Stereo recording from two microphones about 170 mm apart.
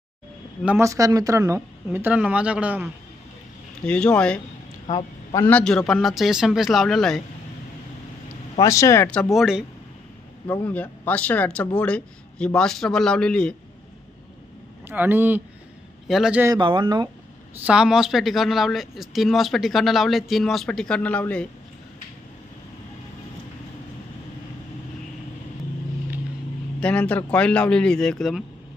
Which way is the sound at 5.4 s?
5° left (ahead or behind).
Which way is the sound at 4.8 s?
25° left (ahead or behind).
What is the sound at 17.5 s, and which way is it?
A man's voice, 5° right (ahead or behind).